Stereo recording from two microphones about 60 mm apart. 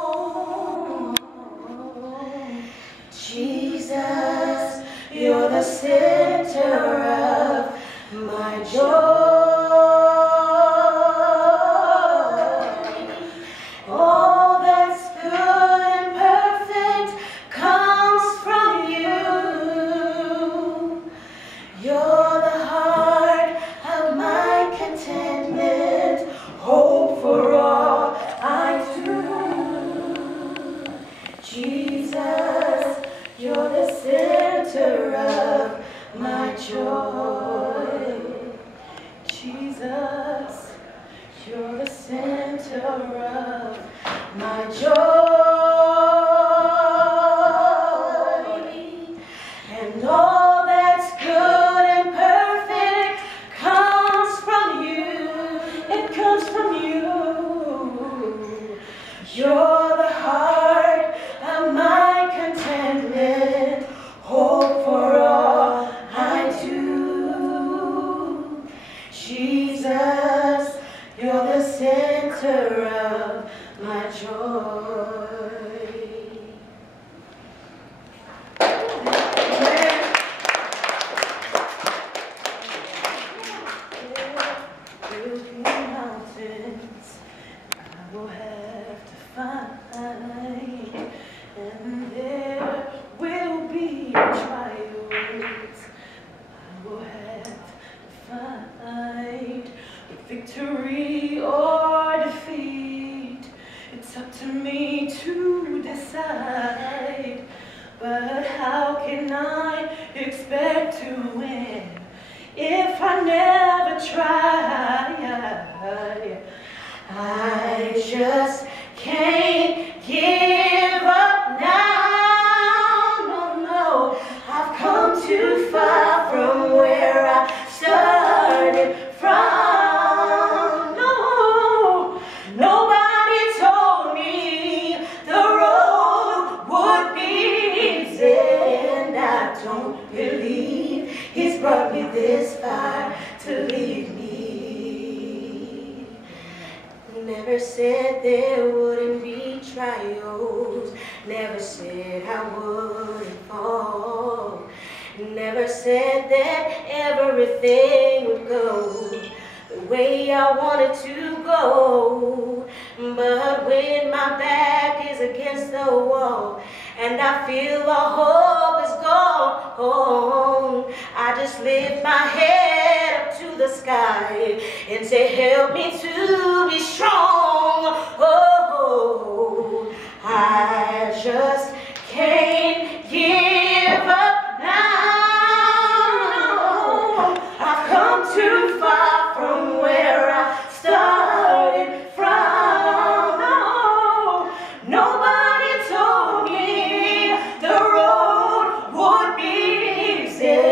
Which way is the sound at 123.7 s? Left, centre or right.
Centre.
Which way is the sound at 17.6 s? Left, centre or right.
Centre.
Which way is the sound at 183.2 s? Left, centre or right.
Centre.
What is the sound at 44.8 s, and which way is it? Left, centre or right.
Singing, centre.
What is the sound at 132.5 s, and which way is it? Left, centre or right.
Singing, centre.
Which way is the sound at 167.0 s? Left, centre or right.
Centre.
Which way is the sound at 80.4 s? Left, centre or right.
Centre.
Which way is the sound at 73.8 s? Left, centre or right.
Centre.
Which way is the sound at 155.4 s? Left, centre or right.
Centre.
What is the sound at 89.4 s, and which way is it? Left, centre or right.
Female singing, centre.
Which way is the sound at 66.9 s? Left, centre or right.
Centre.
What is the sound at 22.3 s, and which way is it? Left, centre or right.
Female singing, centre.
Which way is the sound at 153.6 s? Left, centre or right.
Centre.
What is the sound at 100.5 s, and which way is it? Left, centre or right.
Music, centre.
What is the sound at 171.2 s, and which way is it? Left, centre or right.
A woman's voice, centre.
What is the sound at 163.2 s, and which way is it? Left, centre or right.
Music, centre.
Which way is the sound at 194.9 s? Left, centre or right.
Centre.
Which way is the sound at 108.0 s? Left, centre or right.
Centre.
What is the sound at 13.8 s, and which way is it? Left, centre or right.
Choir, centre.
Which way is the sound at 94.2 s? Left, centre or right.
Centre.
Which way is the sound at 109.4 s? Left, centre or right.
Centre.